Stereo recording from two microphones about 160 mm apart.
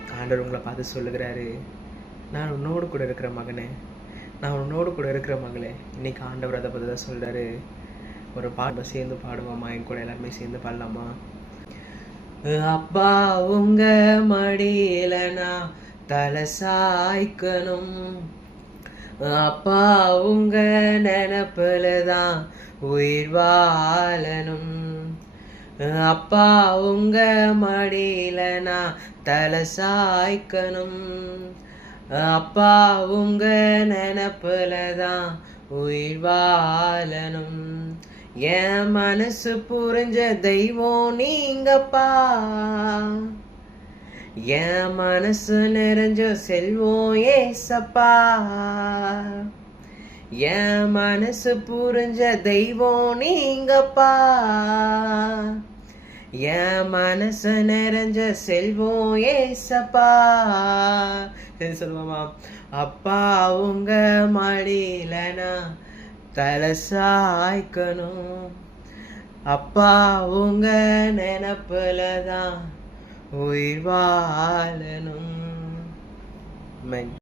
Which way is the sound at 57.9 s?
20° left (ahead or behind).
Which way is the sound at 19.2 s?
20° left (ahead or behind).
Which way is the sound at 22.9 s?
20° left (ahead or behind).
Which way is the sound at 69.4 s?
20° left (ahead or behind).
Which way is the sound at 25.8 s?
20° left (ahead or behind).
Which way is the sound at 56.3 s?
15° left (ahead or behind).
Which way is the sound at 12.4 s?
15° left (ahead or behind).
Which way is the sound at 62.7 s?
15° left (ahead or behind).